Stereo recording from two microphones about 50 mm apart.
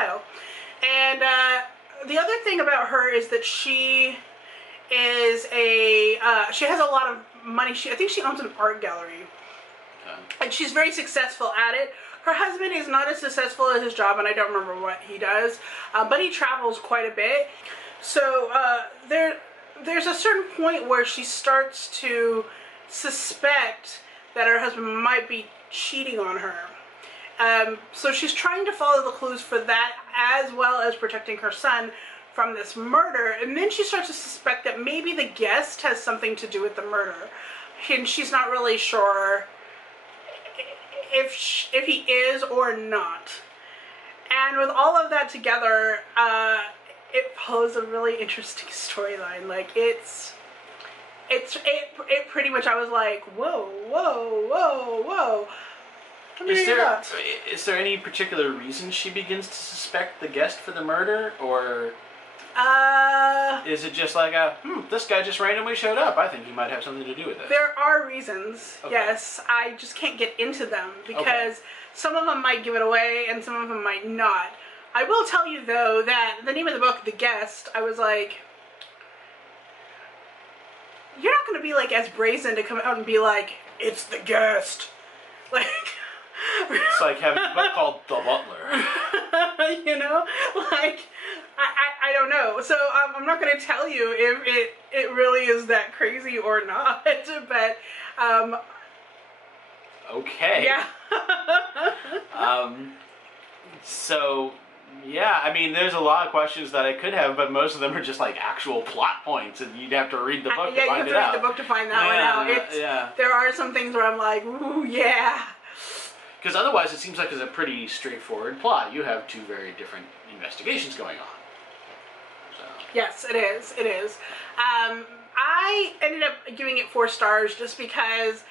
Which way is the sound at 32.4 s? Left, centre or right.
Centre.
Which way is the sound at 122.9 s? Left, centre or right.
Centre.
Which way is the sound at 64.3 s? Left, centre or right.
Centre.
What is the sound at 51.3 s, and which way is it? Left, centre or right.
A woman's voice, right.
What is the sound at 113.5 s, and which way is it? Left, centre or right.
A woman's voice, centre.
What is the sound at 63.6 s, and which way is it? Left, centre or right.
Speech, centre.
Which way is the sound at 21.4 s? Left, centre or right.
Centre.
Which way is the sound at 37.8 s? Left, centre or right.
Right.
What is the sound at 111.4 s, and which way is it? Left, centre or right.
A woman's voice, centre.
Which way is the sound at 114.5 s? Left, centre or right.
Right.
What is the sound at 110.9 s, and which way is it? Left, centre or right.
Speech, centre.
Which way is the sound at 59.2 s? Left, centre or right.
Centre.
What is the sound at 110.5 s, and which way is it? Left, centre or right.
A woman's voice, centre.